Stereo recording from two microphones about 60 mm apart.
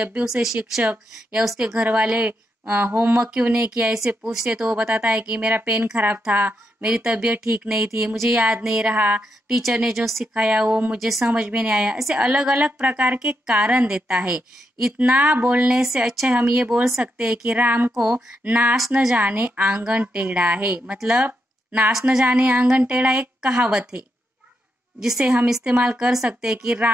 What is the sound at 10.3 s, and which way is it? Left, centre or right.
Speech, centre.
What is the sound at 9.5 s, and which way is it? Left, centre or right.
Speech, centre.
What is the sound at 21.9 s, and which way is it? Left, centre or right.
Speech, centre.